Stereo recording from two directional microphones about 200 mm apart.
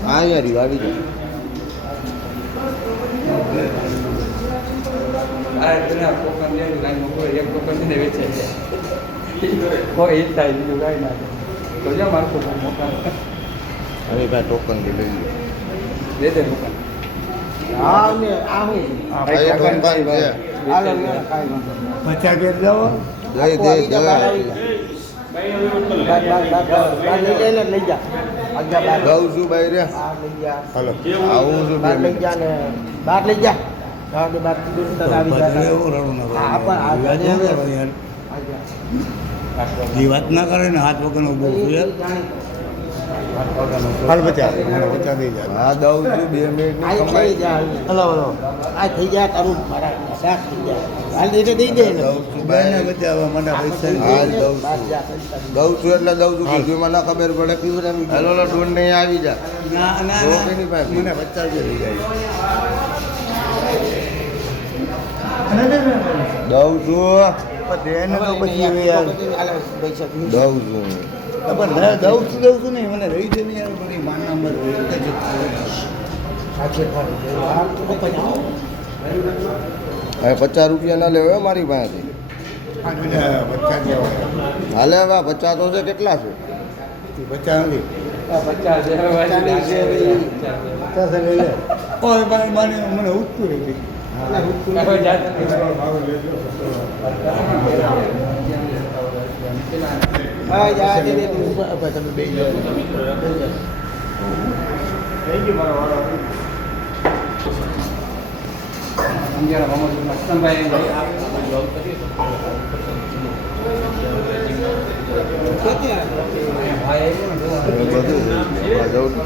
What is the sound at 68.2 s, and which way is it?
A man's voice, 25° left (ahead or behind).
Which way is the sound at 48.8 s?
20° left (ahead or behind).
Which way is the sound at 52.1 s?
50° left (ahead or behind).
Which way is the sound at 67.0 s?
55° left (ahead or behind).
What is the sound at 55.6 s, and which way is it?
A man's voice, 50° left (ahead or behind).